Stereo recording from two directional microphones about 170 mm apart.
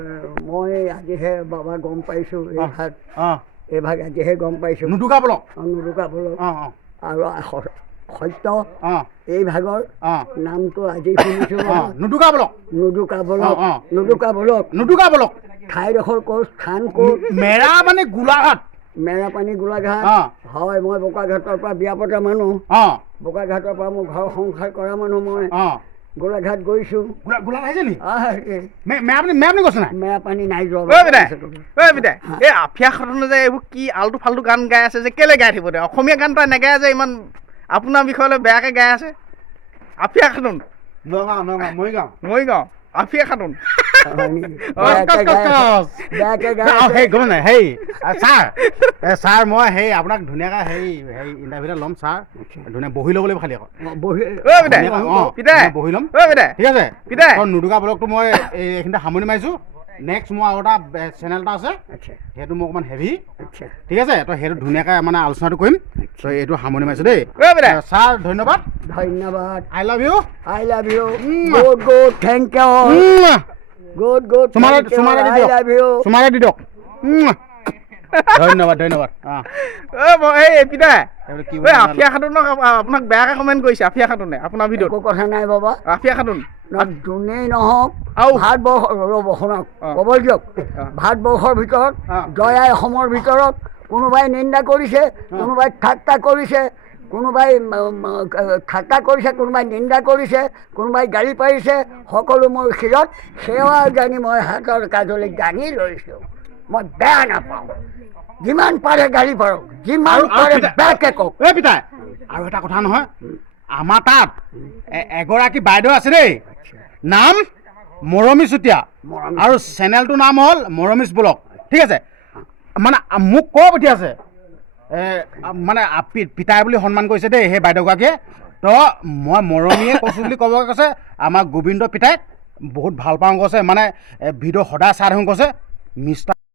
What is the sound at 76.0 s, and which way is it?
Speech, 90° right.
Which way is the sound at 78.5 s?
70° right (ahead or behind).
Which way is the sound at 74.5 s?
90° right.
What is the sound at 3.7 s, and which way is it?
A man's voice, 20° right (ahead or behind).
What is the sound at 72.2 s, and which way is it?
A man's voice, 25° right (ahead or behind).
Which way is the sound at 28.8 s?
60° right (ahead or behind).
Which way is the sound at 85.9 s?
Centre (ahead or behind).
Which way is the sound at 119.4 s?
60° right (ahead or behind).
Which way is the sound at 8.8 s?
35° right (ahead or behind).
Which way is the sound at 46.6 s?
90° right.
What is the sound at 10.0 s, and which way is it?
A man's voice, 35° right (ahead or behind).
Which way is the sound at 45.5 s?
90° right.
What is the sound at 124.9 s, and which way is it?
A man's voice, 85° right.